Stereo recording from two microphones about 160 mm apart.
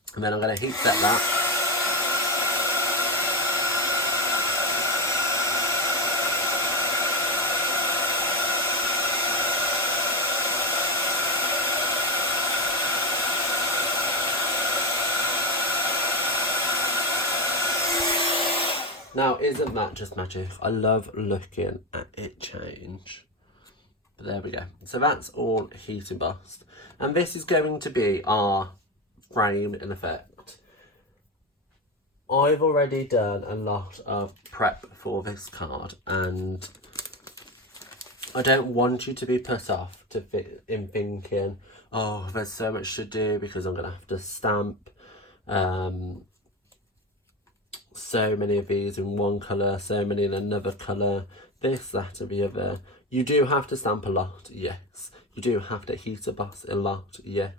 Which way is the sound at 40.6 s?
55° left (ahead or behind).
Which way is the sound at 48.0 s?
40° left (ahead or behind).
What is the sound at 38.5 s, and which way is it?
Speech, 35° left (ahead or behind).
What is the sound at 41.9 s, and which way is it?
Speech, 25° left (ahead or behind).